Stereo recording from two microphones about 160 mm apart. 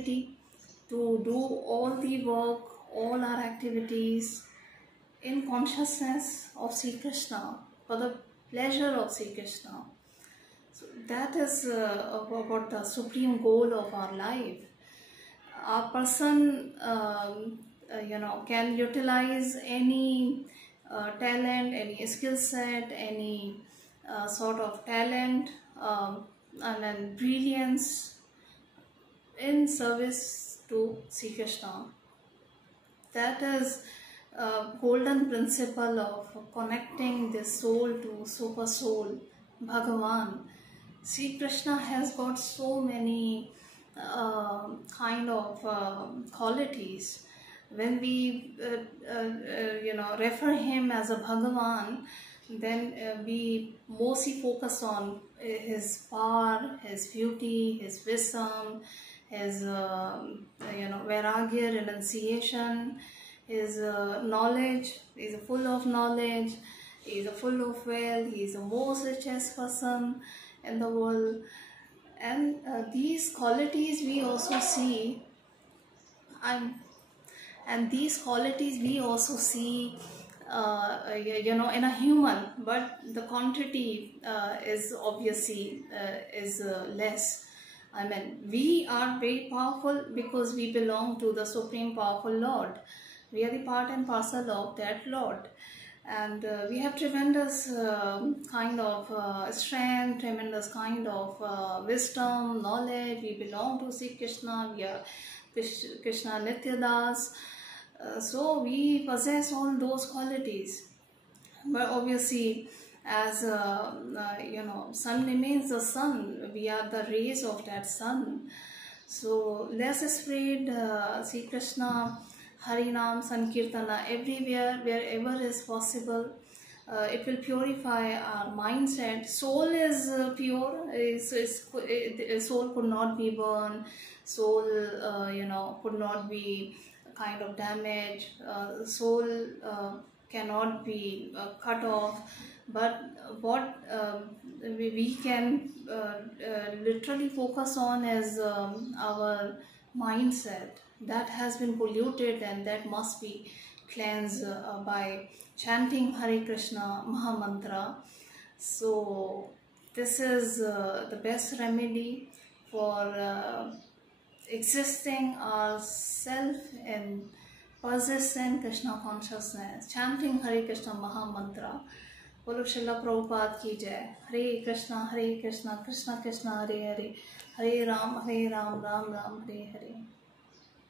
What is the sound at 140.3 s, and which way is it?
A woman's voice, 15° left (ahead or behind).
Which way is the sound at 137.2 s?
15° left (ahead or behind).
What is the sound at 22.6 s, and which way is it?
Child singing, 15° left (ahead or behind).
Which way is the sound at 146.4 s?
15° left (ahead or behind).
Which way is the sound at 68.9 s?
15° left (ahead or behind).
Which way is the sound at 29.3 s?
15° left (ahead or behind).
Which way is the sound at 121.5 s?
15° left (ahead or behind).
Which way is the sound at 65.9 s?
10° left (ahead or behind).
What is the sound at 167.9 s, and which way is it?
A woman's voice, 15° left (ahead or behind).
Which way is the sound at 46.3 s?
15° left (ahead or behind).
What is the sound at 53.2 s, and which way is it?
Speech, 15° left (ahead or behind).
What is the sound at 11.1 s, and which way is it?
A woman's voice, 15° left (ahead or behind).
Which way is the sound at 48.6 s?
15° left (ahead or behind).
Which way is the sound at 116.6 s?
15° left (ahead or behind).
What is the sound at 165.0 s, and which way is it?
A woman's voice, 15° left (ahead or behind).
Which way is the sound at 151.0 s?
15° left (ahead or behind).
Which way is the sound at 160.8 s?
15° left (ahead or behind).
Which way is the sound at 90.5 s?
15° left (ahead or behind).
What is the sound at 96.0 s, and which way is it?
Speech, 15° left (ahead or behind).